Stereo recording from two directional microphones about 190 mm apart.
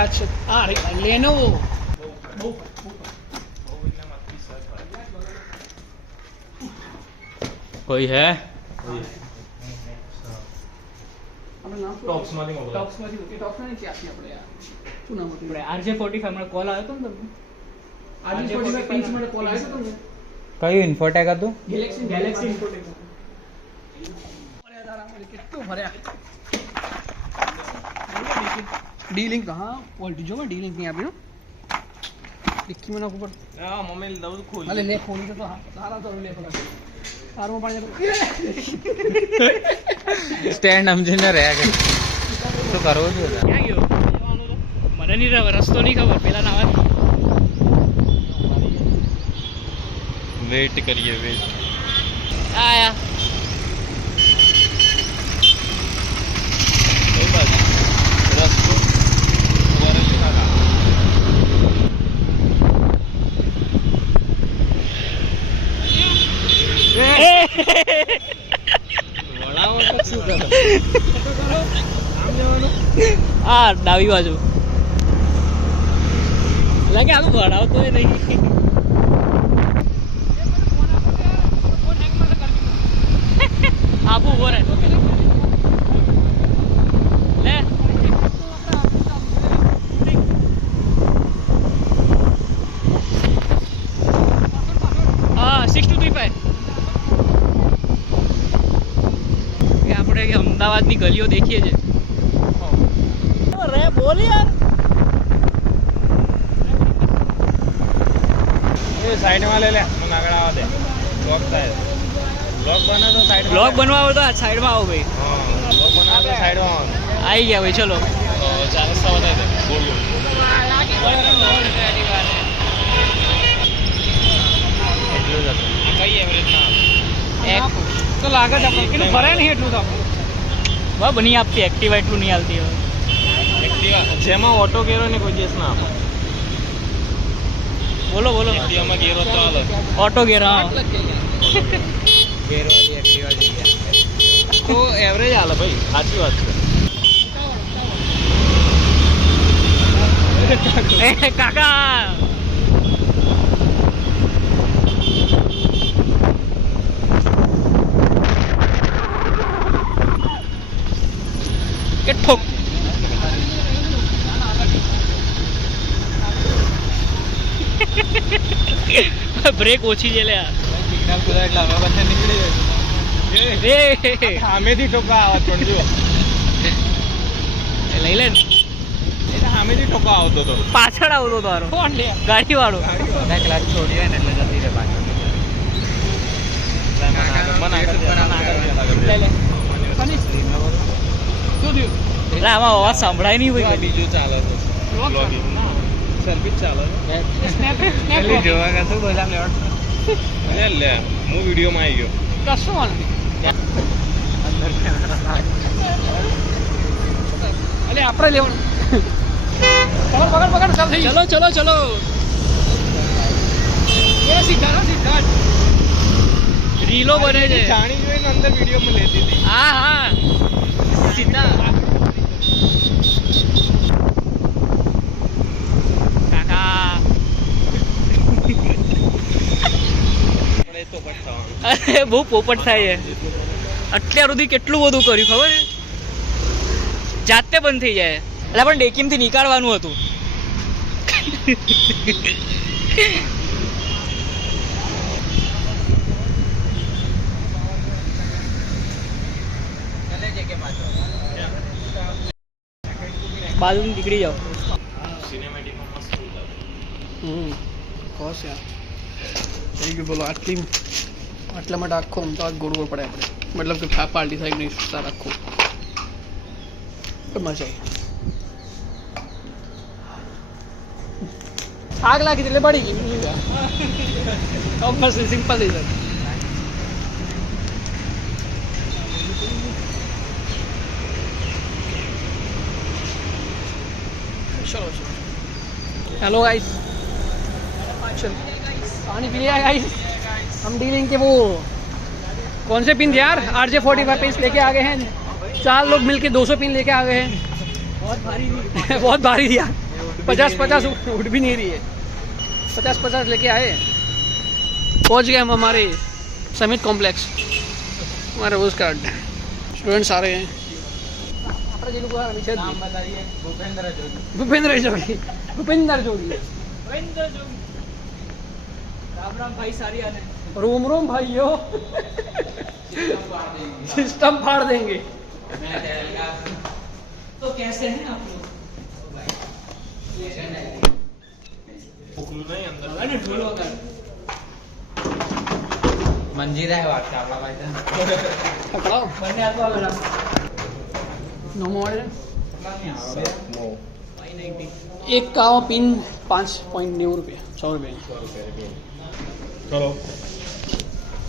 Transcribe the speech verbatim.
આ લેનોવો બહુ कोई है टॉप्स માંથી મોકલો ટોપ્સ માંથી ઓકે ટોપ્સ માં ક્યાં આપી આપણે યાર શું નામ હતું આપણે આરજે ફોર્ટી ફાઈવ માં કોલ આવ્યો તો ને તમને આરજે ફોર્ટી ફાઈવ પિંચ માં કોલ આવ્યો તો તમને કયું ઇન્ફોટેક હતું ગેલેક્સી ગેલેક્સી ઇન્ફોટેક અરે દાડા મને કેટલું ભર્યા ડીલિંગ કહાं ક્વોલિટી જો માં ડીલિંગ નહીં આપ્યું ડિક્કી માં નાખ ઉપર હા મમ્મી દઉં ખોલ અલે લે ખોલી તો સારા તો લે પકડ સારું પાણી સ્ટેન્ડ સમજીને રહ્યા કે શું કરવું છે ક્યાં ગયો મને નહીં રહે રસ્તો નહીં ખબર પેલા નાવા વેઇટ કરીએ વેઇટ આયા કઈ બાજુ રસ્તો વરલી નાકા વડાવો તો શું કરો આમ જવાનું આ ડાબી બાજુ લાગે આમ વડાવતો એ નહીં આપું બોરે લે હા સિક્સ ટુ થ્રી ફાઈવ આપણે અમદાવાદની ગલીઓ દેખીએ છે રે બોલ યાર એ સાઈડ માં લે લે મને આગળ આવા દે બ્લોક થાય બ્લોક બને તો સાઈડ માં બ્લોક બનવા હોય તો સાઈડ માં આવો ભાઈ હા બ્લોક બનાવો તો સાઈડ માં આવી ગયા ભાઈ ચલો ચાલીસ સો બતાવી દે બોલ એટલું જ હતું કઈ એવરેજ ના એક તો લાગે છે આપણે કેટલું ફરે નહીં એટલું તો બા બની આપતી એક્ટિવા એટલું નહીં હાલતી હવે એક્ટિવા જેમાં ઓટો ગેરો ને કોઈ દિવસ ના આપો બોલો બોલો એક્ટિવામાં ગેરો તો હાલે ઓટો ગેર હા ગેર વાળી એક્ટિવા જોઈએ તો એવરેજ હાલે ભાઈ સાચી વાત છે એ કાકા કે ઠોક બ્રેક ઓછી છે લે સિગ્નલ ખુલા એટલે હવે બંને નીકળી જાય એ સામેથી ઠોકા આવત પણ જો લઈ લે આવતો હતો પાછળ આવતો હતો ગાડી વાળો ક્લાસ છોડ્યો ને એટલે જતી રહે પાછળ આમાં અવાજ સંભળાય નહીં હોય બીજું ચાલે સર્વિસ ચાલે જોવા કશું બોલા લે હું વિડીયોમાં આવી ગયો કશું અલે આપણે લેવાનું પકડ પકડ પકડ ચાલ થઈ ચલો ચલો ચલો એ સીધા સીધા રીલો બને છે જાણી જોઈને અંદર વિડિયો માં લેતી હતી હા હા સીધા કાકા તો પટતા અરે બહુ પોપટ થાય છે અત્યાર સુધી કેટલું બધું કર્યું ખબર છે જાતે બંધ થઈ જાય એટલે પણ ડેકીમથી નીકાળવાનું હતું બાજુ નીકળી જાઓ હમ ખોસ યાર થઈ ગયું બોલો આટલી આટલા માટે આખો અમદાવાદ ગોળ ગોળ પડે આપણે મતલબ કે પાર્ટી સાહેબ નહીં વિસ્તાર આખો પણ મજા આવી આગ લાગી એટલે બળી ગઈ બસ સિમ્પલ થઈ જાય ચલો ચલો हेलो गाइस चल पानी पी लिया गाइस हम डीलिंग के वो कौन से पिन यार R J forty five pin लेके आ गए हैं चार लोग मिलके दो सौ पिन लेके आ गए हैं बहुत भारी बहुत भारी दिया पचास पचास उठ भी नहीं रही है पचास पचास लेके आए पहुंच गए हम हमारे समिट कॉम्प्लेक्स हमारे उसका स्टूडेंट्स आ रहे हैं भूपेंद्र जोगी भूपेंद्र जोगी राम राम भाई सारी आने रोम रोम भाइयों सिस्टम फाड़ देंगे तो कैसे हैं आप लोग मंजीरा है वाट आपला भाई पकड़ाओ बनने आता वाला नो मोर एक का पिन पाँच पॉइंट नेव रुपये सौ रुपये चलो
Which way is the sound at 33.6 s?
35° left (ahead or behind).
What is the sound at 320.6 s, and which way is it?
A woman's voice, 15° left (ahead or behind).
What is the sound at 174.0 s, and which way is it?
Speech, 50° left (ahead or behind).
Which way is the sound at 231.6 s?
Centre (ahead or behind).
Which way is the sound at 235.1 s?
15° left (ahead or behind).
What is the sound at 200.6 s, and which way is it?
Speech, 65° right (ahead or behind).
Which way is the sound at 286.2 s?
60° left (ahead or behind).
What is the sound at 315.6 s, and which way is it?
A woman's voice, 15° left (ahead or behind).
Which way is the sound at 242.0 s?
5° left (ahead or behind).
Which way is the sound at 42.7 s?
15° left (ahead or behind).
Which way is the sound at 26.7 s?
5° left (ahead or behind).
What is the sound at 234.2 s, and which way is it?
Speech, 20° left (ahead or behind).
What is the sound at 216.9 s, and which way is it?
Speech, 25° left (ahead or behind).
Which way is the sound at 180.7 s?
10° left (ahead or behind).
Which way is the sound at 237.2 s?
5° left (ahead or behind).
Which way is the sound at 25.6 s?
10° left (ahead or behind).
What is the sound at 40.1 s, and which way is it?
Speech, 15° left (ahead or behind).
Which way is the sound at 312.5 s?
10° left (ahead or behind).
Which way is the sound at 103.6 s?
20° left (ahead or behind).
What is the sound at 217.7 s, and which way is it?
Speech, 55° left (ahead or behind).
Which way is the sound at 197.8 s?
15° right (ahead or behind).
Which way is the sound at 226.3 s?
5° right (ahead or behind).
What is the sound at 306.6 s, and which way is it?
Speech, centre (ahead or behind).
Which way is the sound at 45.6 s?
20° left (ahead or behind).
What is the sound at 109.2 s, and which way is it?
Speech, 60° left (ahead or behind).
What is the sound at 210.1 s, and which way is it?
Speech, 50° left (ahead or behind).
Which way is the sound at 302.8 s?
10° left (ahead or behind).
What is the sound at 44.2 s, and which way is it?
Vehicle, 45° left (ahead or behind).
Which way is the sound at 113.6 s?
10° right (ahead or behind).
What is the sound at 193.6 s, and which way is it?
Speech, 60° right (ahead or behind).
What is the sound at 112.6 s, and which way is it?
Speech, 55° left (ahead or behind).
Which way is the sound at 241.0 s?
Centre (ahead or behind).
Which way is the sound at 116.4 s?
55° left (ahead or behind).